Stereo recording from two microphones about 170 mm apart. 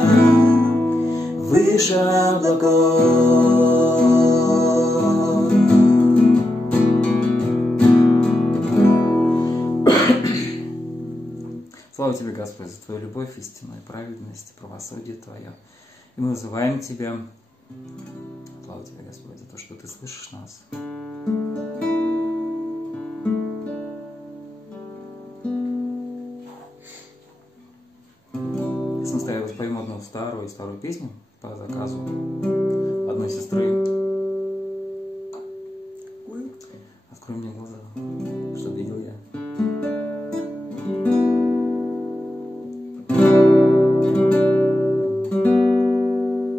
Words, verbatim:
выше облаков. Слава Тебе, Господь, за Твою любовь, истинную праведность, правосудие Твое. И мы вызываем Тебя. Слава Тебе, Господь, за то, что Ты слышишь нас. Я воспоем одну старую старую песню по заказу одной сестры. Открой мне глаза, чтобы видел я.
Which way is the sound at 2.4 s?
15° right (ahead or behind).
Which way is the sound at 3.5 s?
10° right (ahead or behind).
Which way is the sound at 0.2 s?
5° left (ahead or behind).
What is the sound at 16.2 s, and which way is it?
Speech, 15° left (ahead or behind).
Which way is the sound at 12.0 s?
20° left (ahead or behind).